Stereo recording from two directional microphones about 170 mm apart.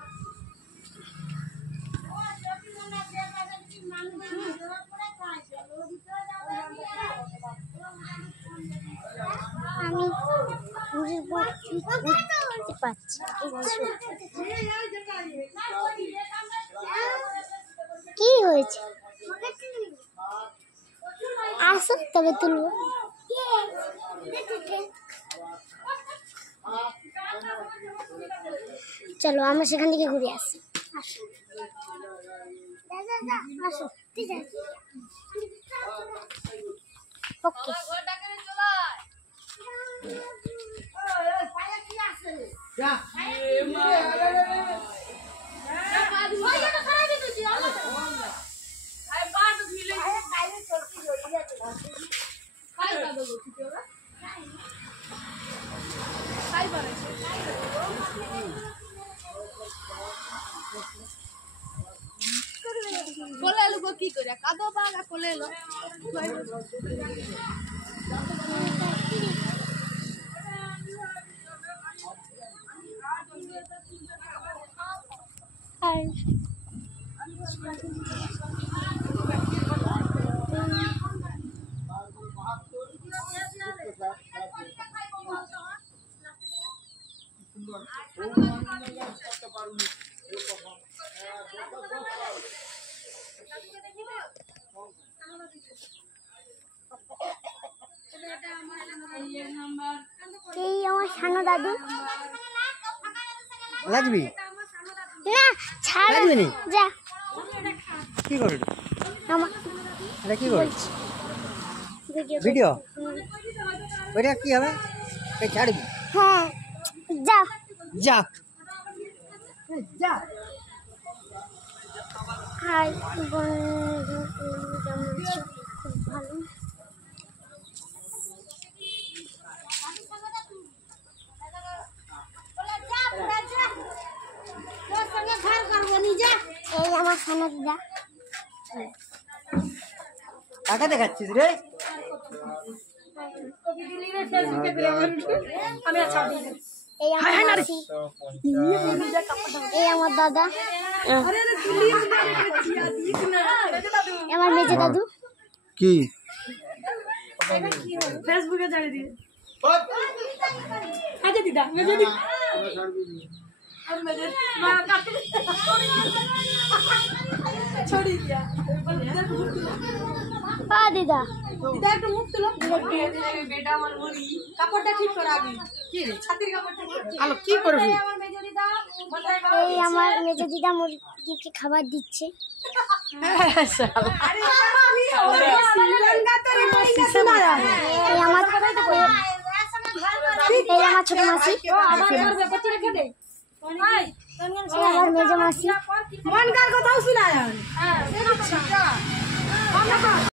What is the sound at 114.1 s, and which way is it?
Speech, centre (ahead or behind).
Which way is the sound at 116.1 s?
15° left (ahead or behind).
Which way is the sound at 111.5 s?
15° right (ahead or behind).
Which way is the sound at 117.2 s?
Centre (ahead or behind).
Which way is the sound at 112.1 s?
5° left (ahead or behind).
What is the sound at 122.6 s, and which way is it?
Speech, 5° left (ahead or behind).